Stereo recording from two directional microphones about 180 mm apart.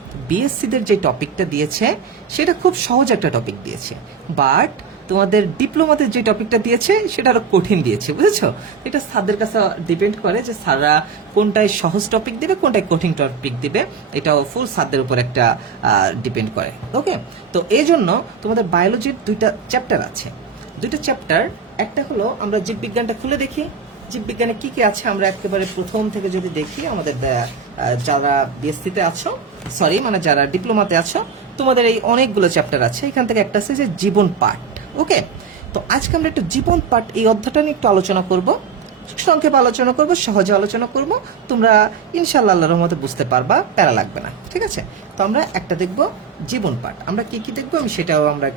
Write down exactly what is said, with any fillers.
বিএসসিদের যে টপিকটা দিয়েছে সেটা খুব সহজ একটা টপিক দিয়েছে, বাট তোমাদের ডিপ্লোমাতে যে টপিকটা দিয়েছে সেটা আরো কঠিন দিয়েছে, বুঝেছো? এটা স্যারদের কাছে ডিপেন্ড করে যে স্যাররা কোনটায় সহজ টপিক দিবে, কোনটায় কঠিন টপিক দিবে, এটাও ফুল স্যারদের উপর একটা ডিপেন্ড করে। ওকে, তো এই জন্য তোমাদের বায়োলজির দুইটা চ্যাপ্টার আছে, দুইটা চ্যাপ্টার। একটা হলো আমরা জীববিজ্ঞানটা খুলে দেখি, জীববিজ্ঞানে কি কি আছে আমরা একেবারে প্রথম থেকে যদি দেখি, আমাদের যারা বিএসসিতে আছো, সরি মানে যারা ডিপ্লোমাতে আছো, তোমাদের এই অনেকগুলো চ্যাপ্টার আছে, এখান থেকে একটা আছে যে জীবন পাঠ। ওকে, তো আজকে আমরা একটু জীবন পাঠ এই অধ্যায়টা নিয়ে একটু আলোচনা করব, সংক্ষেপে আলোচনা করব, সহজে আলোচনা করব, তোমরা ইনশাআল্লাহ আল্লাহর রহমতে বুঝতে পারবা, প্যারা লাগবে না। ঠিক আছে, তো আমরা একটা দেখব জীবন পাঠ। আমরা কি কি দেখবো আমি সেটাও আমরা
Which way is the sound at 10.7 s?
55° right (ahead or behind).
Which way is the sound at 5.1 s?
55° right (ahead or behind).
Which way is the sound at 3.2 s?
60° right (ahead or behind).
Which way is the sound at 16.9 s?
35° right (ahead or behind).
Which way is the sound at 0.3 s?
50° right (ahead or behind).